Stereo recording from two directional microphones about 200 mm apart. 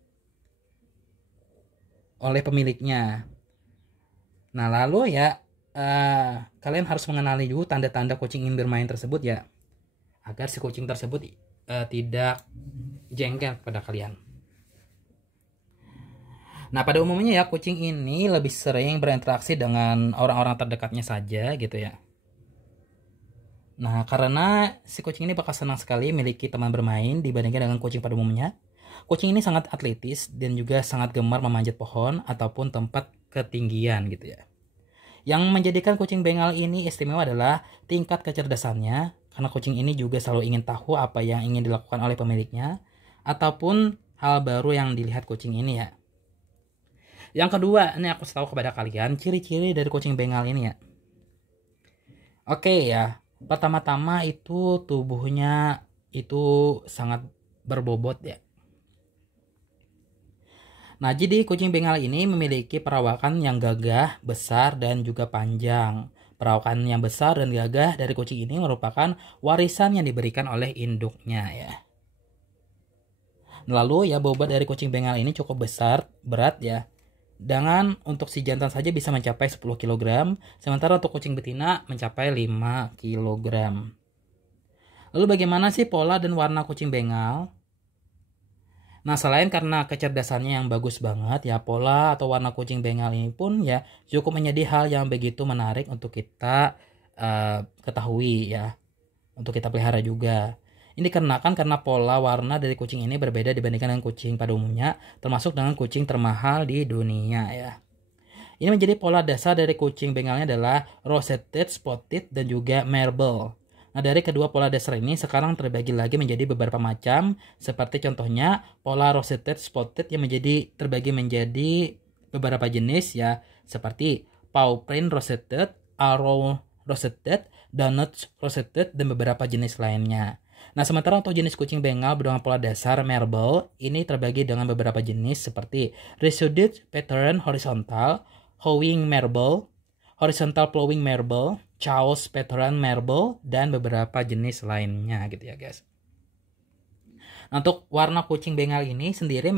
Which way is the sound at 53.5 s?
85° right.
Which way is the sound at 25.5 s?
20° right (ahead or behind).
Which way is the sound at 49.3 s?
65° right (ahead or behind).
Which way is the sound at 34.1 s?
55° right (ahead or behind).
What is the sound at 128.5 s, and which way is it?
Speech, 90° right.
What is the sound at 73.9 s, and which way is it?
Speech, 35° right (ahead or behind).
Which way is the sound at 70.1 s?
10° right (ahead or behind).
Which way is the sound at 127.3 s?
90° right.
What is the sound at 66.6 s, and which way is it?
Speech, 80° right.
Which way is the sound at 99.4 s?
80° right.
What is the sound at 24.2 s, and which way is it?
Speech, 60° right (ahead or behind).